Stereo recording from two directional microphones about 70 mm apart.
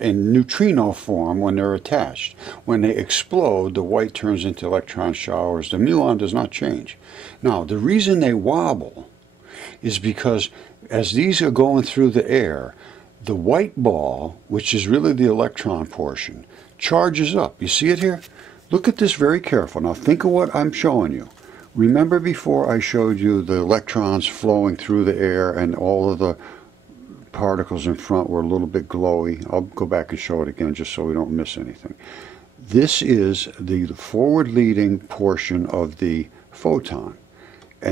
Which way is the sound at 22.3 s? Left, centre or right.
Centre.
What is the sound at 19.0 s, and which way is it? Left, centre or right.
Speech, centre.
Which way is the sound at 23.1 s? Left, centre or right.
Centre.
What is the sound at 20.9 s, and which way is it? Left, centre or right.
Speech, centre.